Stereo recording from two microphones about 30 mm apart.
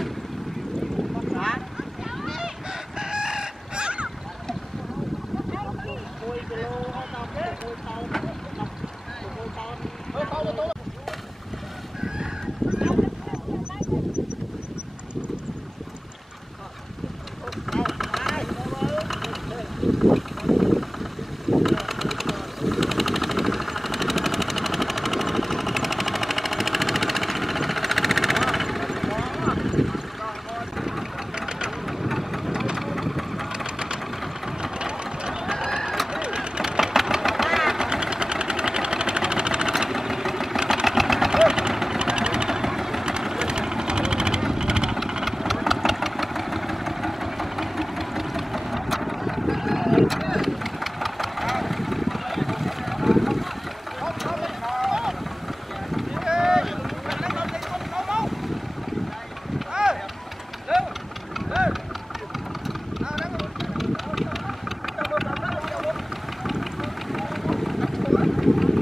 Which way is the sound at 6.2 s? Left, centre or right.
Centre.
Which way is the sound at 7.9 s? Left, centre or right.
Centre.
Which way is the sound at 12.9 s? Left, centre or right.
Centre.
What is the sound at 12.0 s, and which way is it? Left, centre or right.
Fowl, right.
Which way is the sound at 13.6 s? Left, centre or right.
Right.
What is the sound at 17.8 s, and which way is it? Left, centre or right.
Vehicle, centre.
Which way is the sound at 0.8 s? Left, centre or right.
Centre.